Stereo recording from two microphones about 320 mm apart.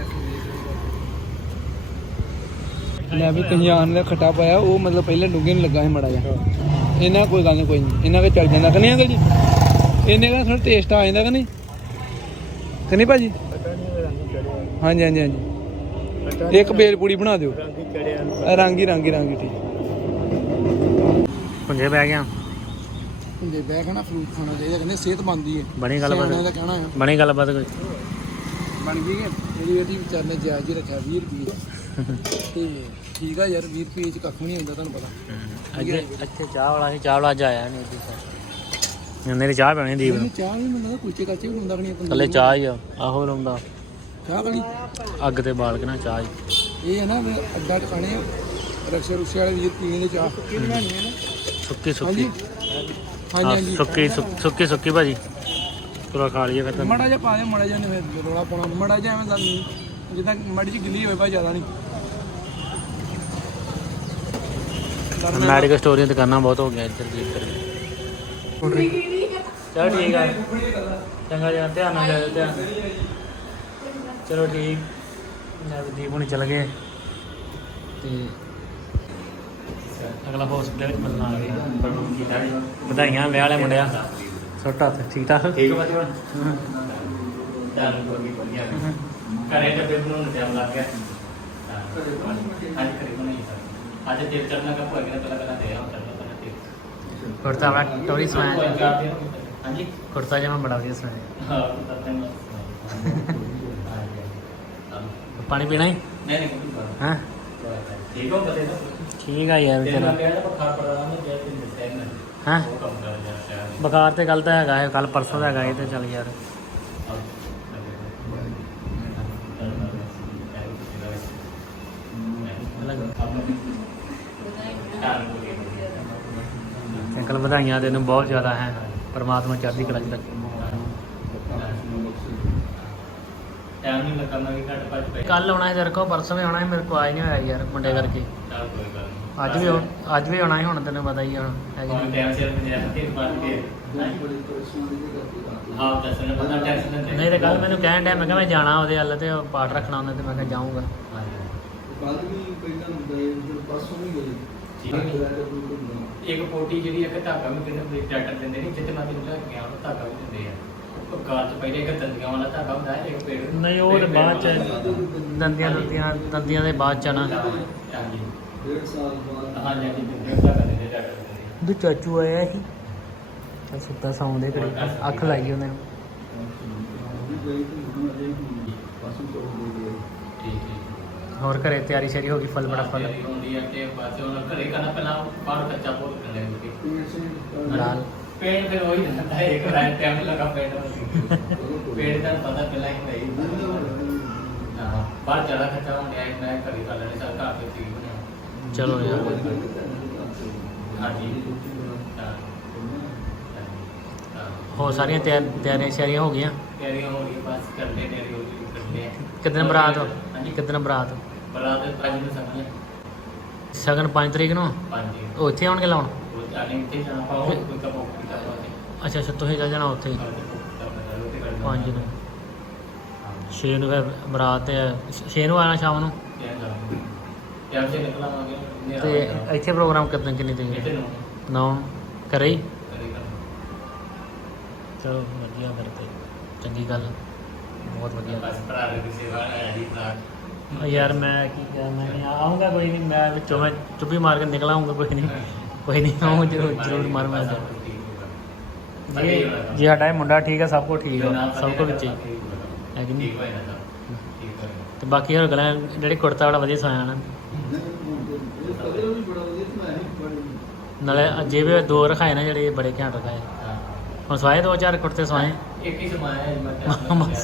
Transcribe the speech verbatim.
ਲੈ ਵੀ ਕਹੀਆਂ ਨੇ ਖੱਟਾ ਪਾਇਆ ਉਹ ਮਤਲਬ ਪਹਿਲੇ ਡੂੰਘੇ ਨਹੀਂ ਲੱਗਾ ਸੀ ਮਾੜਾ ਜਿਹਾ ਇਹਨਾਂ ਕੋਈ ਗੱਲ ਨਹੀਂ ਕੋਈ ਨਹੀਂ ਇਹਨਾਂ ਕੇ ਚੱਲ ਜਾਂਦਾ ਕਿ ਨਹੀਂ ਅੰਕਲ ਜੀ ਇਹਨੇ ਕਹਿੰਦਾ ਥੋੜਾ ਟੇਸਟ ਆ ਜਾਂਦਾ ਕਿ ਨਹੀਂ ਕਿ ਨਹੀਂ ਭਾਜੀ ਹਾਂਜੀ ਹਾਂਜੀ ਹਾਂਜੀ ਇੱਕ ਬੇਲ ਪੂੜੀ ਬਣਾ ਦਿਓ ਰੰਗੀ ਰੰਗੀ ਰੰਗੀ ਠੀਕ ਪੁੰਜੇ ਬਹਿ ਗਿਆ ਪੁੰਜੇ ਬਹਿ ਕੇ ਨਾ ਫਰੂਟ ਖਾਣਾ ਚਾਹੀਦਾ ਕਹਿੰਦੇ ਸਿਹਤ ਬਣਦੀ ਹੈ ਬਣੀ ਗੱਲਬਾਤ ਦਾ ਕਹਿਣਾ ਹੈ ਬਣੀ ਗੱਲਬਾਤ ਕੋਈ ਬਣ ਗਈ ਕਿ ਮੇਰੀ ਬੇਟੀ ਵਿਚਾਰ ਨੇ ਜਾਇਜ਼ ਹੀ ਰੱਖਿਆ ਵੀਹ ਰੁਪਏ ਤੇ ਠੀਕ ਆ ਯਾਰ ਵੀਹ ਰੁਪਏ ਚ ਕੱਖ ਨਹੀਂ ਹੁੰਦਾ ਤੁਹਾਨੂੰ ਪਤਾ ਅੱਜ ਇੱਥੇ ਚਾਹ ਵਾਲਾ ਸੀ ਚਾਹ ਵਾਲਾ ਅੱਜ ਆਇਆ ਨਹੀਂ ਇੱਥੇ ਮੇਰੀ ਚਾਹ ਪੈਣੀ ਦੀਪ ਨੂੰ ਚਾਹ ਵੀ ਮੈਨੂੰ ਕੁਲਚੇ ਕਾਚੇ ਵੀ ਹੁੰਦਾ ਕਿ ਥੱਲੇ ਚਾਹ ਹੀ ਆ ਆਹੋ ਲਾਉਂਦਾ ਚਾਹ ਵਾਲੀ ਅੱਗ ਤੇ ਬਾਲ ਕੇ ਨਾ ਚਾਹ ਇਹ ਹੈ ਨਾ ਅੱਡਾ ਟਿਕਾਣੇ ਰਕਸ਼ੇ ਰੁਕਸ਼ੇ ਵਾਲੇ ਵੀਰ ਪੀਣ ਦੇ ਚਾਹ ਸੁੱਕੀ ਬਣਾਉਣੀ ਹੈ ਨਾ ਸੁੱਕੀ ਸੁੱਕੀ ਹਾਂਜੀ ਹਾਂਜੀ ਸੁੱਕੀ ਸੁੱਕੀ ਸੁੱਕੀ ਭਾਜੀ ਪੂਰਾ ਖਾ ਲਈਏ ਫਿਰ ਮਾੜਾ ਜਿਹਾ ਪਾ ਦੇ ਮਾੜਾ ਜਿਹਾ ਨੇ ਰੋਲਾ ਪਾਉਣਾ ਮਾੜਾ ਜਿਹਾ ਐਵੇਂ ਜਿੱਦਾਂ ਮਾੜੀ ਜਿਹੀ ਗਿੱਲੀ ਹੋਵੇ ਭਾਈ ਜ਼ਿਆਦਾ ਨਹੀਂ ਮੈਡੀਕਲ ਸਟੋਰੀਆਂ ਦੁਕਾਨਾਂ ਬਹੁਤ ਹੋ ਗਿਆ ਇੱਧਰ ਦੀ ਇੱਧਰ ਚਲ ਠੀਕ ਆ ਚੰਗਾ ਯਾਰ ਧਿਆਨ ਨਾਲ ਜਾਇਓ ਧਿਆਨ ਚਲੋ ਠੀਕ ਦੀਪ ਹੁਣ ਚਲ ਗਏ ਤੇ ਅਗਲਾ ਹਸਪੀਟਲ ਮਿਲਣਾ ਆ ਗਿਆ ਵਧਾਈਆਂ ਵਿਆਹ ਵਾਲੇ ਮੁੰਡਿਆ ਛੋਟਾ ਠੀਕ ਠਾਕ ਠੀਕ ਵਧੀਆ ਹਾਂ ਚਾਰ ਕੋਈ ਵਧੀਆ ਕਰੇ ਤੇ ਫਿਰ ਨੂੰ ਟਾਈਮ ਲੱਗ ਗਿਆ ਅੱਜ ਕਰੇ ਕੋ ਨਹੀਂ ਅੱਜ ਤੇਰ ਚੜਨਾ ਕਾ ਹੋਇਆ ਪਹਿਲਾਂ ਪਹਿਲਾਂ ਦੇ ਆ ਚੜਨਾ ਪਹਿਲਾਂ ਤੇ ਕੁਰਤਾ ਵਾਲਾ ਟੋਰੀ ਸਮਾਇਆ ਹਾਂਜੀ ਕੁਰਤਾ ਜਮਾ ਬੜਾ ਵਧੀਆ ਸਮਾਇਆ ਹਾਂ ਕੁਰਤਾ ਪਾਣੀ ਪੀਣਾ ਹੈ ਨਹੀਂ ਨਹੀਂ ਹਾਂ ਠੀਕ ਹੋ ਬਤੇ ਠੀਕ ਆ ਯਾਰ ਤੇਰਾ ਬੁਖਾਰ ਪੜਾ ਮੈਂ ਜੇ ਤੇ ਦੱਸਿਆ ਨਾ ਹਾਂ ਬੁਖਾਰ ਤੇ ਕੱਲ ਤਾਂ ਹੈਗਾ ਹੈ ਕੱਲ ਪਰਸੋਂ ਦਾ ਹੈਗਾ ਇਹ ਤੇ ਚੱਲ ਯਾਰ ਅੰਕਲ ਵਧਾਈਆਂ ਤੈਨੂੰ ਬਹੁਤ ਜ਼ਿਆਦਾ ਹੈ ਪਰਮਾਤਮਾ ਚੜ੍ਹਦੀ ਕਲਾ ਚ ਰੱਖੇ ਕੱਲ ਆਉਣਾ ਹੈ ਤੇਰੇ ਕੋਲ ਪਰਸੋਂ ਵੀ ਆਉਣਾ ਹੈ ਮੇਰੇ ਕੋਲ ਆਈ ਨਹੀਂ ਹੋਇਆ ਯਾਰ ਮੁੰਡੇ ਕਰਕੇ ਅੱਜ ਵੀ ਅੱਜ ਵੀ ਆਉਣਾ ਹੀ ਹੁਣ ਤੈਨੂੰ ਪਤਾ ਹੀ ਹੁਣ ਨਹੀਂ ਤਾਂ ਕੱਲ ਮੈਨੂੰ ਕਹਿਣ ਡਿਆ ਮੈਂ ਕਿਹਾ ਮੈਂ ਜਾਣਾ ਉਹਦੇ ਵੱਲ ਤੇ ਪਾਠ ਰੱਖਣਾ ਉਹਨੇ ਤੇ ਮੈਂ ਕਿਹਾ ਜਾਊਂਗਾ ਇੱਕ ਪੋਟੀ ਜਿਹੜੀ ਇੱਕ ਧਾਗਾ ਵੀ ਕਹਿੰਦੇ ਟਰੈਕਟਰ ਦਿੰਦੇ ਨਹੀਂ ਜਿੱਥੇ ਮਾਤੀ ਨੂੰ ਢੱਕ ਗਿਆ ਉਹ ਧਾਗਾ ਵੀ ਦਿੰਦੇ ਆ ਕਾਰ ਚ ਪਹਿਲੇ ਇੱਕ ਦੰਦੀਆਂ ਵਾਲਾ ਧਾਗਾ ਹੁੰਦਾ ਹੈ ਇੱਕ ਪੇੜ ਨਹੀਂ ਉਹ ਤੇ ਬਾਅਦ ਚ ਦੰਦੀਆਂ ਦੰਦੀਆਂ ਦੰਦੀਆਂ ਦੇ ਬਾਅਦ ਚ ਨਾ ਹਾਂਜੀ ਡੇਢ ਸਾਲ ਬਾਅਦ ਹਾਂਜੀ ਹਾਂਜੀ ਡੇਢ ਧਾਗਾ ਦਿੰਦੇ ਟਰੈਕਟਰ ਦੇ ਚਾਚੂ ਆਇਆ ਸੀ ਸੁੱਤਾ ਸੌਂਦੇ ਘੜੀ ਅੱਖ ਲਾਈ ਉਹਨੇ ਹੋਰ ਘਰੇ ਤਿਆਰੀ ਸ਼ਰੀ ਹੋ ਗਈ ਫਲ ਬੜਾ ਫਲ ਘਰੇ ਕਰਨਾ ਪਹਿਲਾਂ ਬਾਹਰ ਕੱਚਾ ਬਹੁਤ ਕਰ ਲਾਲ ਪੇੜ ਫਿਰ ਉਹੀ ਦਿੰਦਾ ਹੈ ਇੱਕ ਰਾਈਟ ਟਾਈਮ ਲਗਾ ਪੇੜ ਪੇੜ ਦਾ ਪਤਾ ਪਹਿਲਾਂ ਹੀ ਨਹੀਂ ਹਾਂ ਬਾਹਰ ਜ਼ਿਆਦਾ ਖਰਚਾ ਹੁੰਦਾ ਹੈ ਮੈਂ ਘਰੇ ਕਰ ਲੈਣੇ ਸਾਲ ਘਰ ਤੇ ਠੀਕ ਬਣਿਆ ਚਲੋ ਯਾਰ ਹਾਂਜੀ ਹੋ ਸਾਰੀਆਂ ਤਿਆਰੀਆਂ ਸ਼ਰੀਆਂ ਹੋ ਗਈਆਂ ਤਿਆਰੀਆਂ ਹੋ ਗਈਆਂ ਬਸ ਕਰਦੇ ਤਿਆਰੀ ਹੋ ਗਈ ਕਰਦੇ ਕਿੰਨੇ ਬਰਾਤ ਹਾਂਜੀ ਕਿੰਨੇ ਬਰਾਤ ਬਰਾਤ ਅੱਜ ਨੂੰ ਸਗਨ ਸਗਨ ਪੰਜ ਤਰੀਕ ਨੂੰ ਪੰਜ ਉਹ ਇੱਥੇ ਆਉਣਗੇ ਲਾਉਣ ਅੱਛਾ ਅੱਛਾ ਤੁਸੀਂ ਚੱਲ ਜਾਣਾ ਉੱਥੇ ਪੰਜ ਨੂੰ ਛੇ ਨੂੰ ਫਿਰ ਬਰਾਤ ਛੇ ਨੂੰ ਆਉਣਾ ਸ਼ਾਮ ਨੂੰ ਤੇ ਇੱਥੇ ਪ੍ਰੋਗਰਾਮ ਕਿੰਨੇ ਕਿੰਨੀ ਤਰੀਕ ਨੌ ਘਰੇ ਹੀ ਚਲੋ ਵਧੀਆ ਕਰਦੇ ਚੰਗੀ ਗੱਲ ਬਹੁਤ ਵਧੀਆ ਯਾਰ ਮੈਂ ਕੀ ਕਿਹਾ ਮੈਂ ਆਊਂਗਾ ਕੋਈ ਨਹੀਂ ਮੈਂ ਵਿੱਚੋਂ ਮੈਂ ਚੁੱਪੀ ਮਾਰ ਕੇ ਨਿਕਲ ਆਊਂਗਾ ਕੋਈ ਨਹੀਂ ਕੋਈ ਨਹੀਂ ਆਊਂ ਜ਼ਰੂਰ ਜ਼ਰੂਰ ਮਾਰ ਮੈਂ ਜੀ ਜੀ ਸਾਡਾ ਇਹ ਮੁੰਡਾ ਠੀਕ ਹੈ ਸਭ ਕੁਛ ਠੀਕ ਆ ਸਭ ਕੁਛ ਵਿੱਚ ਹੀ ਹੈ ਕਿ ਨਹੀਂ ਤੇ ਬਾਕੀ ਹੋਰ ਗੱਲਾਂ ਜਿਹੜੀ ਕੁੜਤਾ ਵਾਲਾ ਵਧੀਆ ਸਵਾਇਆ ਨਾ ਨਾਲੇ ਜੇਬੇ ਦੋ ਰਖਾਏ ਨਾ ਜਿਹੜੇ ਬੜੇ ਘੈਂਟ ਰਖਾਏ ਹੁਣ ਸਵਾਏ ਦੋ ਚਾਰ ਕੁੜਤੇ ਸਵਾਏ ਇੱਕ ਹੀ ਸਵਾਇਆ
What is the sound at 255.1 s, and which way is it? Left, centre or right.
Speech, centre.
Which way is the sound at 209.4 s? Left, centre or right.
Centre.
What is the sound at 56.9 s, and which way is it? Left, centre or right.
Speech, right.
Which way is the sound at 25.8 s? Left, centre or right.
Centre.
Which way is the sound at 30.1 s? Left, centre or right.
Centre.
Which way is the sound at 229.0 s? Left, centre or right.
Centre.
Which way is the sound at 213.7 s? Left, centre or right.
Centre.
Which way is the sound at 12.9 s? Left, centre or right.
Centre.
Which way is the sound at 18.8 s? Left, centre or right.
Right.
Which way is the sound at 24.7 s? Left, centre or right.
Right.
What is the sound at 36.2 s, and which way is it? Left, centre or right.
Speech, centre.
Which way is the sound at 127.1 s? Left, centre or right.
Centre.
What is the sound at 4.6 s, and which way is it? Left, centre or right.
Speech, left.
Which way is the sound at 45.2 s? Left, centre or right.
Centre.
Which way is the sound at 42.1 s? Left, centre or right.
Centre.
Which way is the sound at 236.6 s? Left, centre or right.
Centre.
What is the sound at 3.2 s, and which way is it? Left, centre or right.
Speech, centre.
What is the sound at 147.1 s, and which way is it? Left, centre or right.
Speech, centre.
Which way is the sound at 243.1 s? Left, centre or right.
Left.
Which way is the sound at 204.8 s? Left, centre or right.
Centre.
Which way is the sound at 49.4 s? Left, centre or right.
Right.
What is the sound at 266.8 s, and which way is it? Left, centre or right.
Speech, centre.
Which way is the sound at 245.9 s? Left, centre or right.
Centre.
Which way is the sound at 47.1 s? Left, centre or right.
Centre.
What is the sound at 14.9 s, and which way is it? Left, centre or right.
Speech, centre.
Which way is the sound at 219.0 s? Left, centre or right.
Centre.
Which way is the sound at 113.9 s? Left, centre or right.
Centre.